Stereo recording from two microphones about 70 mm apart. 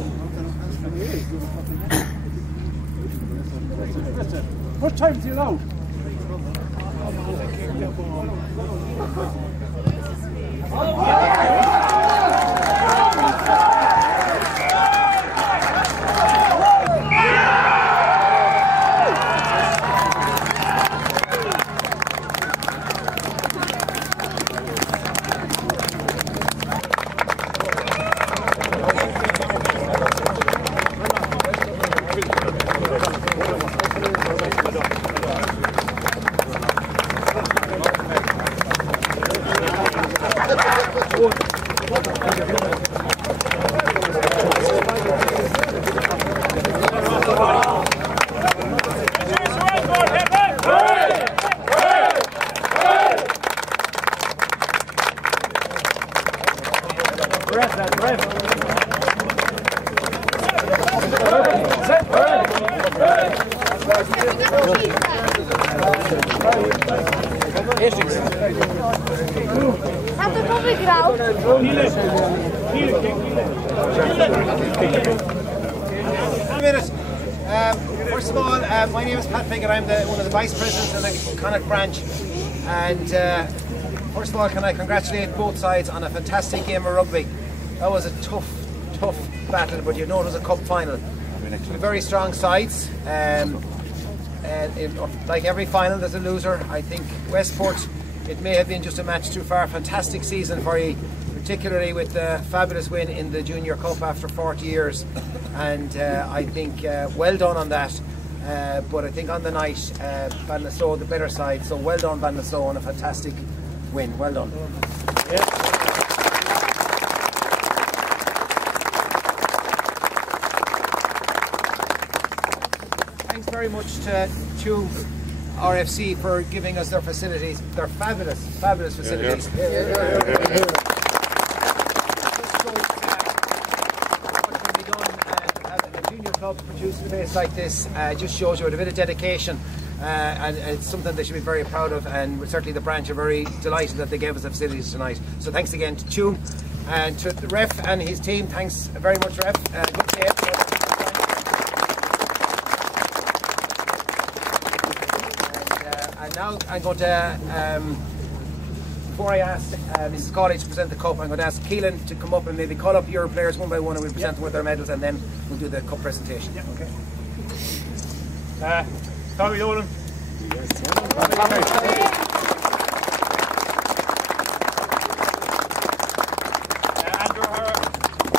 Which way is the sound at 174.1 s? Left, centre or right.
Right.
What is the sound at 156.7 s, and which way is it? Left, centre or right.
Speech, right.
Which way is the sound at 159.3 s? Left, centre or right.
Centre.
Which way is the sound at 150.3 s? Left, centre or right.
Left.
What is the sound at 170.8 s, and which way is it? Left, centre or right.
Speech, left.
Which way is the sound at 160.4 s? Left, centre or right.
Right.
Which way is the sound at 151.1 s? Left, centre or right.
Left.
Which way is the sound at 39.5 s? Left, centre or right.
Centre.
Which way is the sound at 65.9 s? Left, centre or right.
Centre.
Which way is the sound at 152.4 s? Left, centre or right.
Right.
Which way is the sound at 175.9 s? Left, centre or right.
Right.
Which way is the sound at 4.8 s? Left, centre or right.
Right.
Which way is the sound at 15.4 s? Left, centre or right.
Right.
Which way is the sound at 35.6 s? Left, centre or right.
Centre.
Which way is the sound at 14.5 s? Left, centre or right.
Right.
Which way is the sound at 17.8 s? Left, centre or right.
Right.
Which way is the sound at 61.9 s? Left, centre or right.
Left.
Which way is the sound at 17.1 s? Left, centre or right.
Centre.